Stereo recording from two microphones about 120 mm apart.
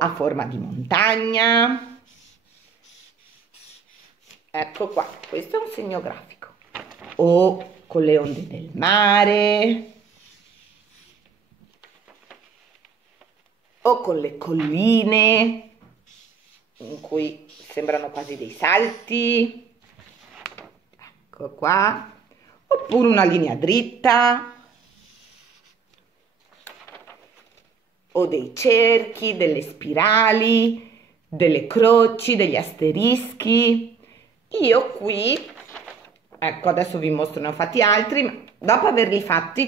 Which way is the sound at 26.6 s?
15° left (ahead or behind).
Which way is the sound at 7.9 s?
30° left (ahead or behind).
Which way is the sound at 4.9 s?
20° left (ahead or behind).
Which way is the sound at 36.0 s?
20° left (ahead or behind).